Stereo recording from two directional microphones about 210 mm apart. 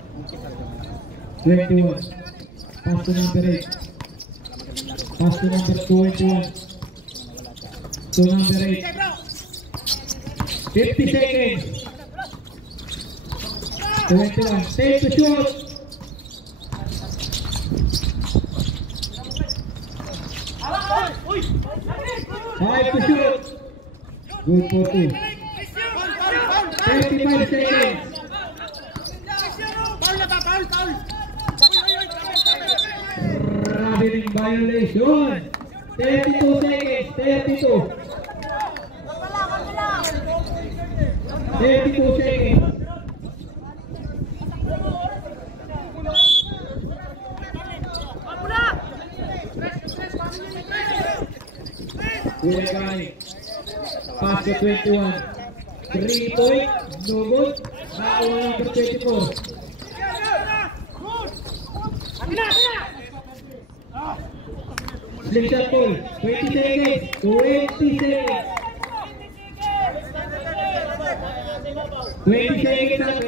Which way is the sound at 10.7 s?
40° left (ahead or behind).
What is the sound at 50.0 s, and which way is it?
Clip-clop, 50° right (ahead or behind).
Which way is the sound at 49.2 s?
50° right (ahead or behind).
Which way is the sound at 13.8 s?
45° left (ahead or behind).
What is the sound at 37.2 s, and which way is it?
Speech, 50° left (ahead or behind).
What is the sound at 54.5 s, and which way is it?
Speech, 55° left (ahead or behind).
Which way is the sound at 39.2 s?
10° left (ahead or behind).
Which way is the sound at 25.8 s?
45° left (ahead or behind).